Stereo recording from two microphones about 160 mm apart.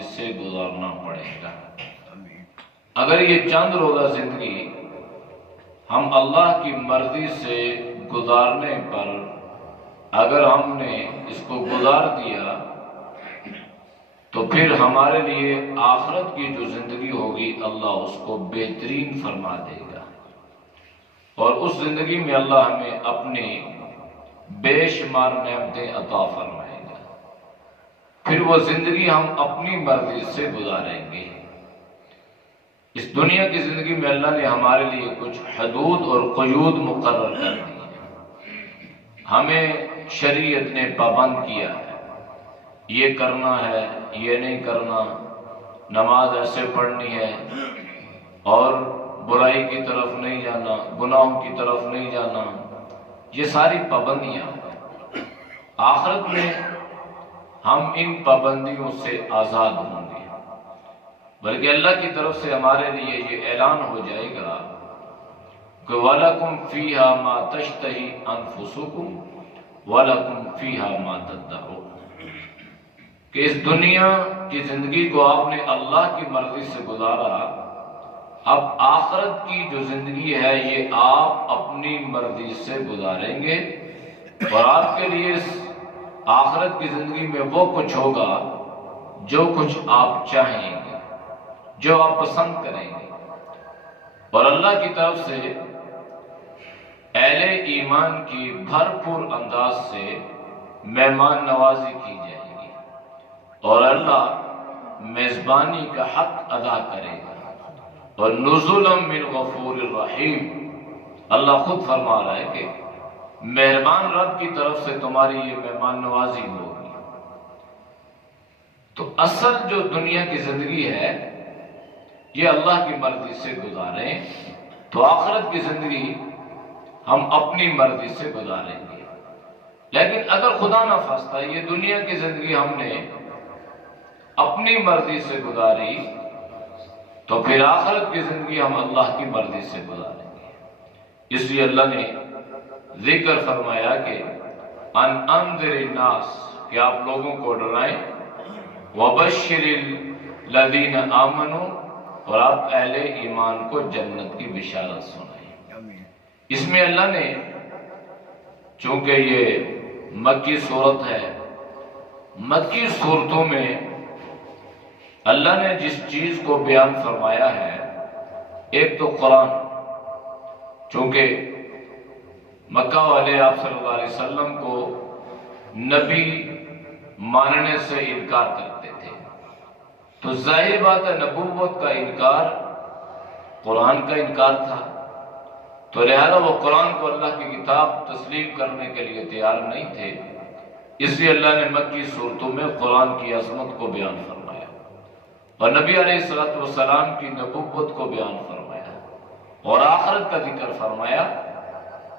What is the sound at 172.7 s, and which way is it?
A man's voice, 35° left (ahead or behind).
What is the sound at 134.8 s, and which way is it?
A man's voice, 40° left (ahead or behind).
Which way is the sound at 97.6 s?
40° left (ahead or behind).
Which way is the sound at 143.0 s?
40° left (ahead or behind).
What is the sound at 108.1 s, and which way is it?
A man's voice, 40° left (ahead or behind).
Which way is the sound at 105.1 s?
40° left (ahead or behind).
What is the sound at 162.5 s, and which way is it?
A man's voice, 35° left (ahead or behind).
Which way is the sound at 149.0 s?
40° left (ahead or behind).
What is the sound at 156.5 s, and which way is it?
A man's voice, 35° left (ahead or behind).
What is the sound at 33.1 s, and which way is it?
A man's voice, 40° left (ahead or behind).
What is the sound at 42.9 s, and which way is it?
A man's voice, 35° left (ahead or behind).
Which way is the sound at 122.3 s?
35° left (ahead or behind).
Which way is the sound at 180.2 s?
40° left (ahead or behind).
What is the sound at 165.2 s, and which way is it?
A man's voice, 35° left (ahead or behind).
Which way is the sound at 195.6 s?
35° left (ahead or behind).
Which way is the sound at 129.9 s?
35° left (ahead or behind).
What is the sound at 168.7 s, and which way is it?
A man's voice, 40° left (ahead or behind).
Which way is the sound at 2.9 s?
35° left (ahead or behind).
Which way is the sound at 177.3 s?
40° left (ahead or behind).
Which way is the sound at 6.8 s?
40° left (ahead or behind).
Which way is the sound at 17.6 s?
35° left (ahead or behind).